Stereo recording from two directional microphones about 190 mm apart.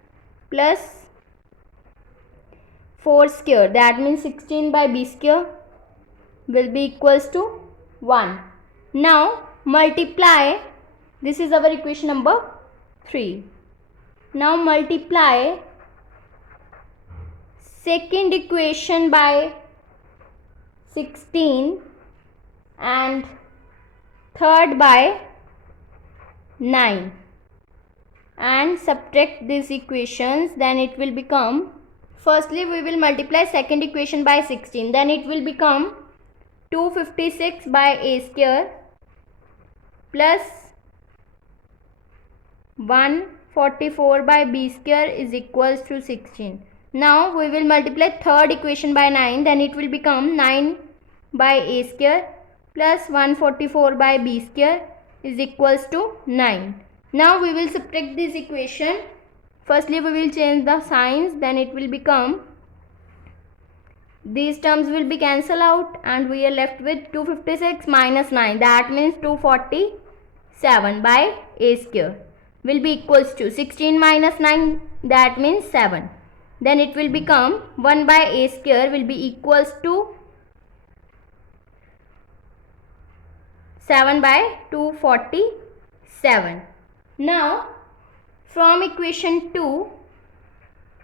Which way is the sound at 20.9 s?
35° left (ahead or behind).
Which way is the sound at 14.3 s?
30° left (ahead or behind).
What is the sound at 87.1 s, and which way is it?
A woman's voice, 35° left (ahead or behind).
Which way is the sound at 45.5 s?
50° left (ahead or behind).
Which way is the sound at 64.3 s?
50° left (ahead or behind).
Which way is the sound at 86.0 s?
55° left (ahead or behind).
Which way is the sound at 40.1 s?
45° left (ahead or behind).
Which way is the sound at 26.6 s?
40° left (ahead or behind).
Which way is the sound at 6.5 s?
35° left (ahead or behind).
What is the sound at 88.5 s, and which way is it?
A woman's voice, 45° left (ahead or behind).